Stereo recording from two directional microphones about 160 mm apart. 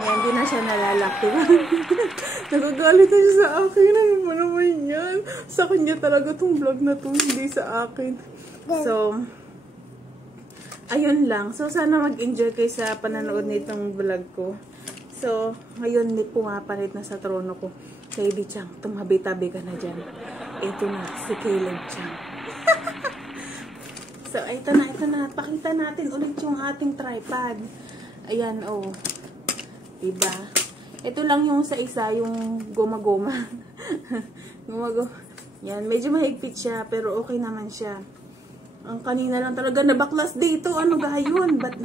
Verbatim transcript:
Hindi na siya nalalaktukan. Nagagalit na siya sa akin. Ano ba naman yan? Sa kanya talaga tong vlog na to, hindi sa akin. So, ayun lang. So, sana mag-enjoy kayo sa pananood nitong vlog ko. So, ngayon pumapalit na sa trono ko. Kaidi Chang, tumabi-tabi ka na dyan. Ito na, si Caleb Chang. So, ito na, ito na. Pakita natin ulit yung ating tripod. Ayan, oh. Diba? Ito lang yung sa isa, yung goma-goma. Goma-goma. Yan, medyo mahigpit siya, pero okay naman siya. Ang kanina lang talaga nabaklas dito. Ano ba yun? Ba't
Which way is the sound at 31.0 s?
30° right (ahead or behind).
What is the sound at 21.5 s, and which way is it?
Speech, centre (ahead or behind).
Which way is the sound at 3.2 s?
15° right (ahead or behind).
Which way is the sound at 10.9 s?
15° right (ahead or behind).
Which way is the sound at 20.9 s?
Centre (ahead or behind).